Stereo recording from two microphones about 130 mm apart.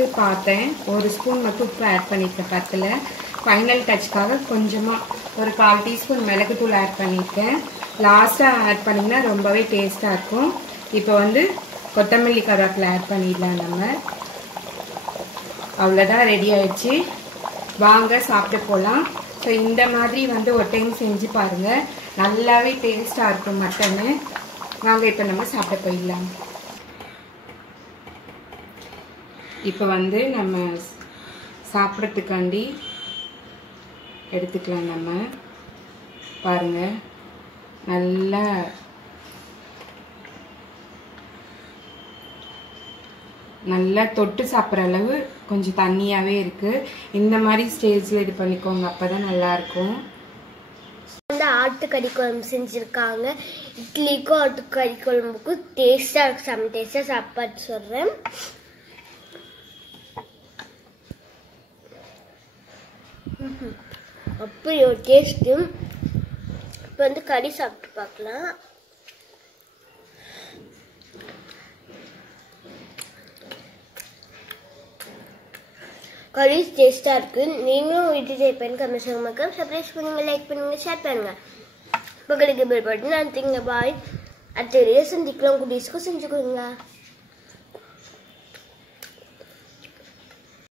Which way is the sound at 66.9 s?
15° right (ahead or behind).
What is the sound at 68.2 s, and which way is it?
Speech, 5° right (ahead or behind).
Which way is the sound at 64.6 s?
30° right (ahead or behind).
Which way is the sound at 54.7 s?
20° right (ahead or behind).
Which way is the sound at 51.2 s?
20° right (ahead or behind).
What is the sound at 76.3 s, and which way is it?
A child's voice, 25° right (ahead or behind).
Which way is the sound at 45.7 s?
50° left (ahead or behind).